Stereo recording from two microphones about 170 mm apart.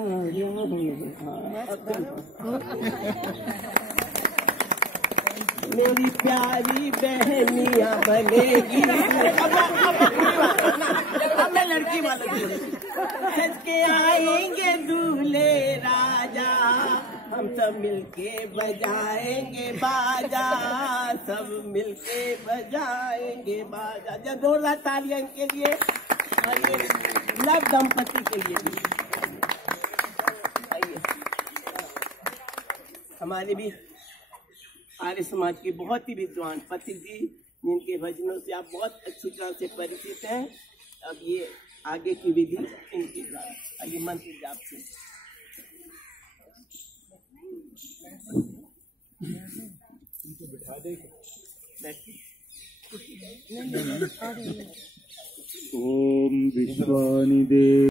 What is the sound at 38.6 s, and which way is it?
Speech, 20° left (ahead or behind).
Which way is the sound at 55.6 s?
20° left (ahead or behind).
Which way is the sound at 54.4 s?
Centre (ahead or behind).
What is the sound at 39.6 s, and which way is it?
Speech, 40° left (ahead or behind).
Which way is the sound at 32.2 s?
20° left (ahead or behind).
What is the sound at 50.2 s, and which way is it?
Speech, 40° right (ahead or behind).